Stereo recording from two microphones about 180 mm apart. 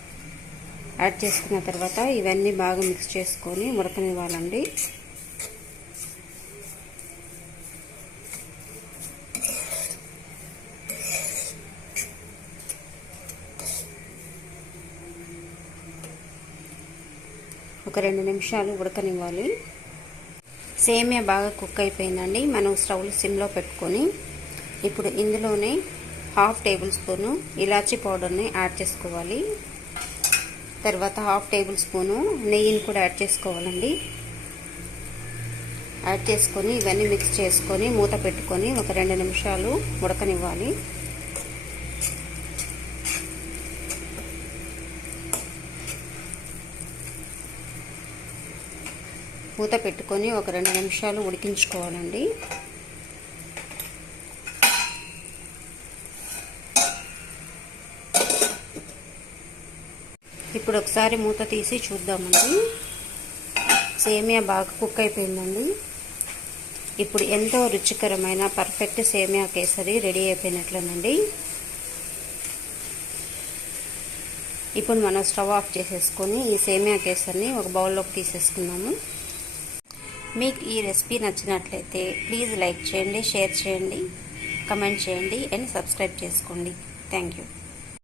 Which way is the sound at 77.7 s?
5° right (ahead or behind).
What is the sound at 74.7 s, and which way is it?
Speech, 5° left (ahead or behind).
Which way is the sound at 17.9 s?
10° left (ahead or behind).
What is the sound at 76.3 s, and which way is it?
Speech, 15° right (ahead or behind).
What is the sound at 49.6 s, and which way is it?
A woman's voice, 5° left (ahead or behind).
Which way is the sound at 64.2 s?
Centre (ahead or behind).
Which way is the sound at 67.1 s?
5° left (ahead or behind).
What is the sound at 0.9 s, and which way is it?
A woman's voice, 10° left (ahead or behind).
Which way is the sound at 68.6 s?
5° right (ahead or behind).